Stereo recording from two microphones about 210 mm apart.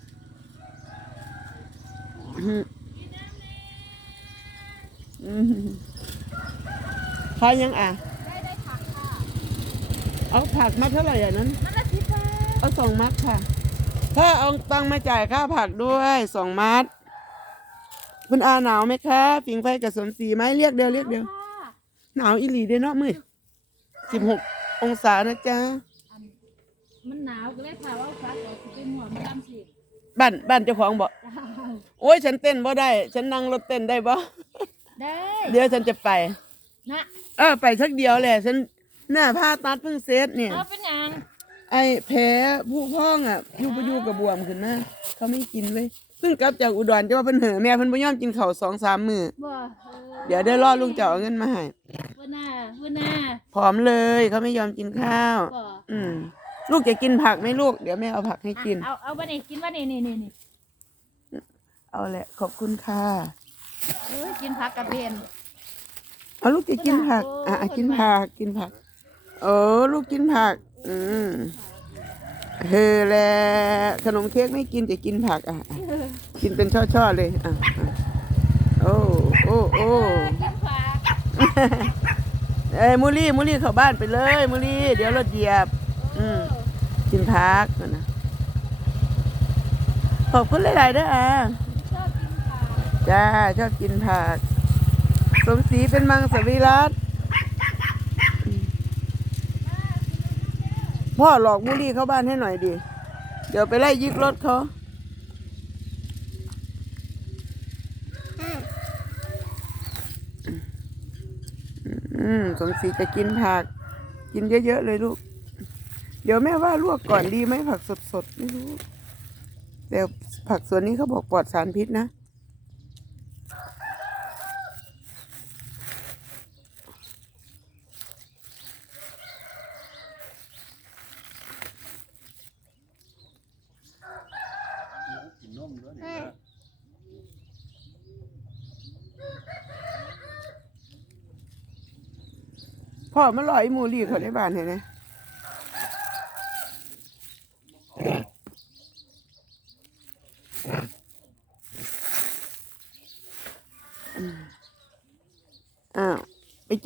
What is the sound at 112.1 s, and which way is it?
Speech, 5° right (ahead or behind).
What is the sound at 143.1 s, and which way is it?
Speech, 20° right (ahead or behind).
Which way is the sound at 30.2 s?
Centre (ahead or behind).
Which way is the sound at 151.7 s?
55° right (ahead or behind).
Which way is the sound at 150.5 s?
50° right (ahead or behind).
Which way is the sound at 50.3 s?
5° right (ahead or behind).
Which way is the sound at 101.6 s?
10° left (ahead or behind).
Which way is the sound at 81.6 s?
5° right (ahead or behind).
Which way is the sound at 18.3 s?
15° right (ahead or behind).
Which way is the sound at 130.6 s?
55° right (ahead or behind).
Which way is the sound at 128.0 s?
55° right (ahead or behind).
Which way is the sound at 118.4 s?
55° right (ahead or behind).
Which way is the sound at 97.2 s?
35° left (ahead or behind).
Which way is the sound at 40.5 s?
25° right (ahead or behind).